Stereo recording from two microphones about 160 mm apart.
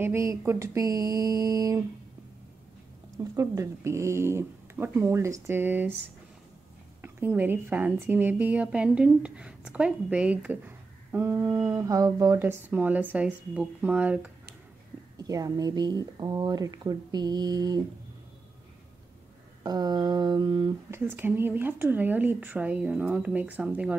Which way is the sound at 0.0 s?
20° right (ahead or behind).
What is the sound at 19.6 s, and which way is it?
Speech, 25° right (ahead or behind).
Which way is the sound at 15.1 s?
20° right (ahead or behind).